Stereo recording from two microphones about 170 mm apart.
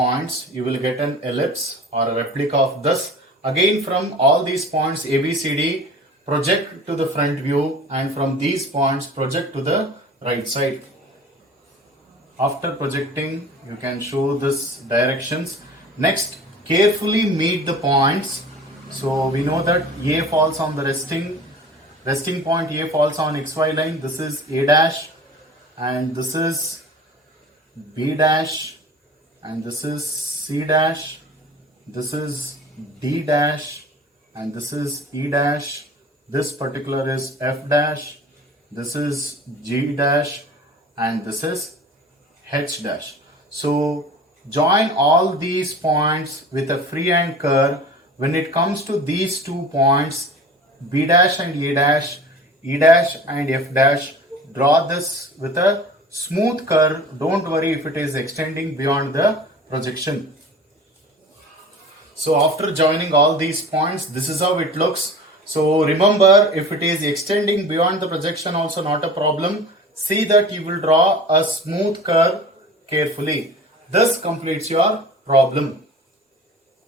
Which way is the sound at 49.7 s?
20° right (ahead or behind).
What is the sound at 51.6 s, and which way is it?
Speech, 20° right (ahead or behind).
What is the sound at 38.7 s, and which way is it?
Speech, 20° right (ahead or behind).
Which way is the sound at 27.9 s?
25° right (ahead or behind).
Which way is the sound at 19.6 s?
20° right (ahead or behind).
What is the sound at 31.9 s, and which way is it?
Speech, 20° right (ahead or behind).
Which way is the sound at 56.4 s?
20° right (ahead or behind).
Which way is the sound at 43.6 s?
20° right (ahead or behind).